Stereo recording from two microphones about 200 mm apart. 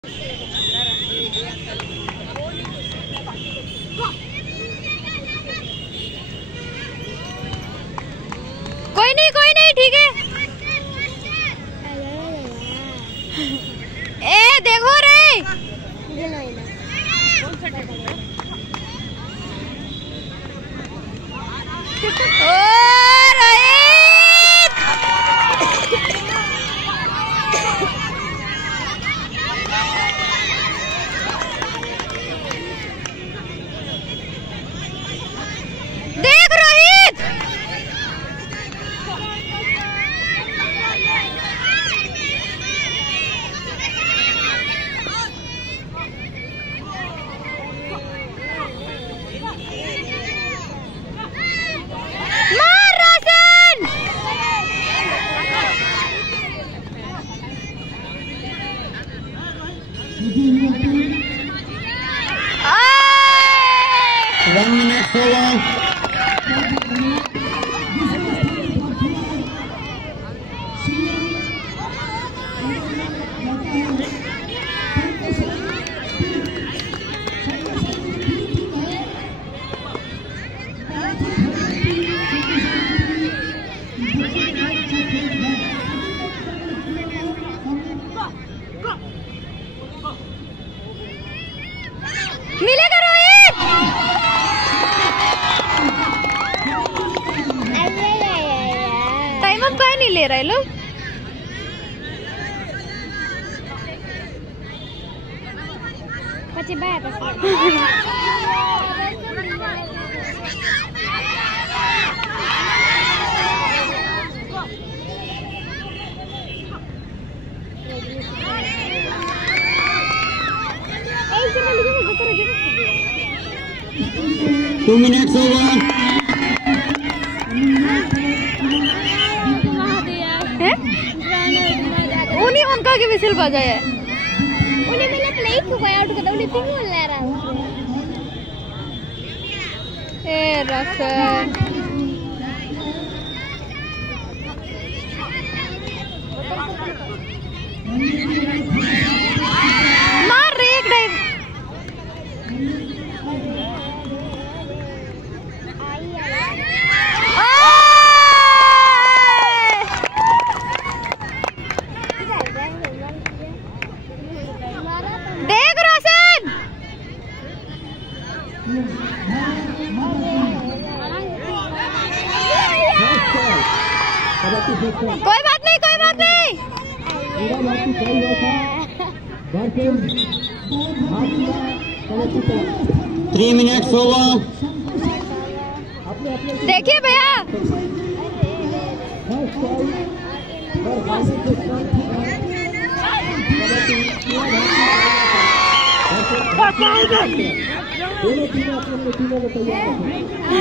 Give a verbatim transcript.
कोई नहीं कोई नहीं ठीक है। ए देखो रे देख रोहित मिलेगा रोहित। टाइम अब काय नहीं ले रहे लोग। Two minutes over. है? उन्हीं उनका के विसिल बजाया है। उन्हें मैंने प्ले को गया आउट कर दिया उन्हें क्यों बोल रहा है? ए रसन। मार रे एक डाइव। देख रोशन कोई बात नहीं कोई बात नहीं। Three minutes over. देखिए भैया दोनों टीमें अपने टीमों को तैयार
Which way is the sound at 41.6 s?
65° left (ahead or behind).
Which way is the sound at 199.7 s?
40° right (ahead or behind).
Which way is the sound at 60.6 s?
65° left (ahead or behind).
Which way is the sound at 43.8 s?
65° left (ahead or behind).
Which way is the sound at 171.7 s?
35° left (ahead or behind).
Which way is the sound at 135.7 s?
45° right (ahead or behind).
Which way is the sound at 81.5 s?
55° left (ahead or behind).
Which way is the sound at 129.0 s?
70° left (ahead or behind).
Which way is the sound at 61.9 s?
60° left (ahead or behind).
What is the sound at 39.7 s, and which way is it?
Vehicle, 55° left (ahead or behind).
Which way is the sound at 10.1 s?
65° left (ahead or behind).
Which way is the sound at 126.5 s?
65° left (ahead or behind).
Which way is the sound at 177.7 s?
65° left (ahead or behind).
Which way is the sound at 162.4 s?
40° left (ahead or behind).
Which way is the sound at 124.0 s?
70° left (ahead or behind).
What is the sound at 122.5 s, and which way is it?
Hubbub, 70° left (ahead or behind).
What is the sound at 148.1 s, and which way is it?
Crowd, 50° left (ahead or behind).